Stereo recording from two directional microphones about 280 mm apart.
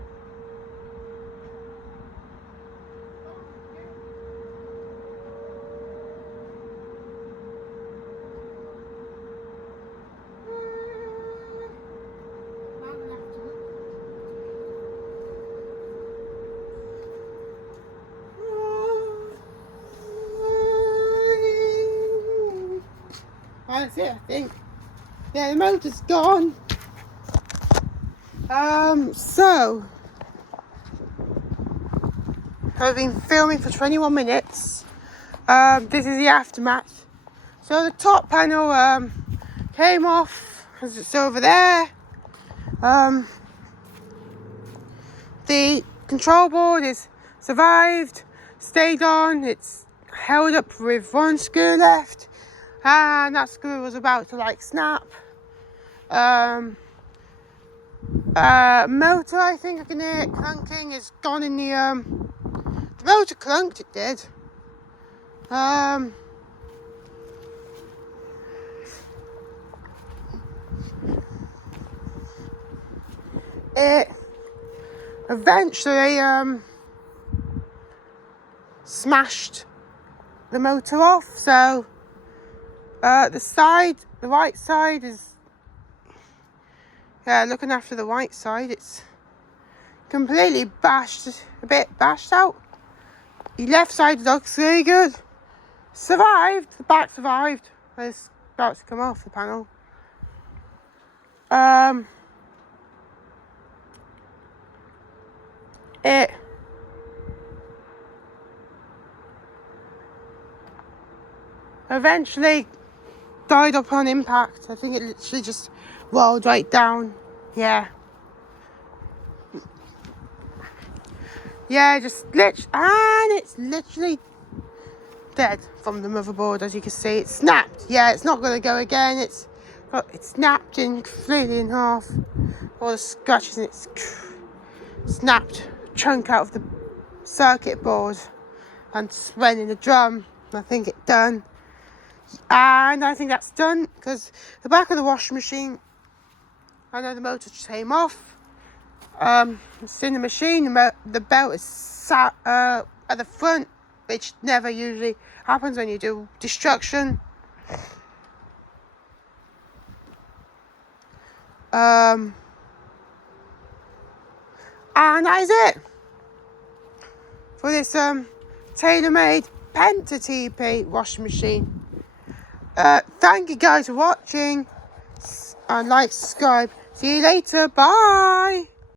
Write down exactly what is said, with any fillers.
That's it, I think. Yeah, the motor's gone. Um, so I've been filming for twenty-one minutes. Um, this is the aftermath. So the top panel um, came off because it's over there. Um, the control board is survived, stayed on. It's held up with one screw left. And that screw was about to like snap. Um, uh, motor, I think I can hear it clunking. It's gone in the um. The motor clunked. It did. Um. It eventually um smashed the motor off. So. Uh, the side, the right side is, yeah, looking after the right side, it's completely bashed, a bit bashed out. The left side looks really good. Survived, the back survived. It's about to come off the panel. Um, it, eventually died up on impact. I think it literally just rolled right down. Yeah. Yeah, just literally, and it's literally dead from the motherboard, as you can see. It's snapped. Yeah, it's not going to go again. It's it's snapped in completely in half. All the scratches and it's snapped a chunk out of the circuit board and went in the drum. I think it's done. And I think that's done because the back of the washing machine, I know the motor just came off. Um, it's in the machine. The, mo- the belt is sat uh, at the front, which never usually happens when you do destruction. Um, and that is it for this um, tailor-made Penta T P washing machine. Uh, thank you guys for watching, and like, subscribe. See you later. Bye.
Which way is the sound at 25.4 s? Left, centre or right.
Centre.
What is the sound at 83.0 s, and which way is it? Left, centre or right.
Speech, centre.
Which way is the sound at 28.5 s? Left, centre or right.
Centre.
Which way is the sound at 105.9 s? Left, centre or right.
Centre.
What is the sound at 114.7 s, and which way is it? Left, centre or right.
Speech, right.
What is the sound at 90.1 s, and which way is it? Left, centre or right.
Speech, centre.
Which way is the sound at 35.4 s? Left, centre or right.
Centre.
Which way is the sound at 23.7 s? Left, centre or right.
Right.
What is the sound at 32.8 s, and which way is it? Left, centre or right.
Speech, centre.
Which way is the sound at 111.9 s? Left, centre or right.
Centre.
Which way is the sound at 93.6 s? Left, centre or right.
Centre.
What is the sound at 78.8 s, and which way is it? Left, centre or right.
A woman's voice, centre.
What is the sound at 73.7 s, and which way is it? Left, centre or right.
Babbling, centre.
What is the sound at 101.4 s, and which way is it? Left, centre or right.
Speech, centre.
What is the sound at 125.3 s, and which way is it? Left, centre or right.
A woman's voice, centre.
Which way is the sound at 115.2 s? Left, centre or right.
Centre.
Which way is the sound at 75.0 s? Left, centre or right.
Centre.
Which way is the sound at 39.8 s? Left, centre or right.
Centre.